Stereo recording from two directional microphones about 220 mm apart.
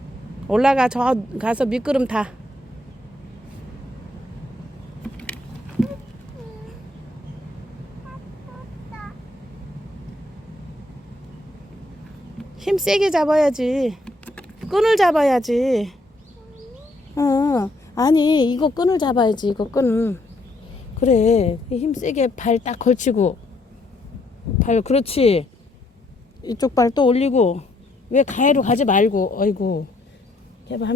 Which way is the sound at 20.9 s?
30° left (ahead or behind).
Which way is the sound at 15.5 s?
Centre (ahead or behind).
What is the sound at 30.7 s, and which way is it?
Speech, 50° left (ahead or behind).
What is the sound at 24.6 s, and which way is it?
A woman's voice, 30° left (ahead or behind).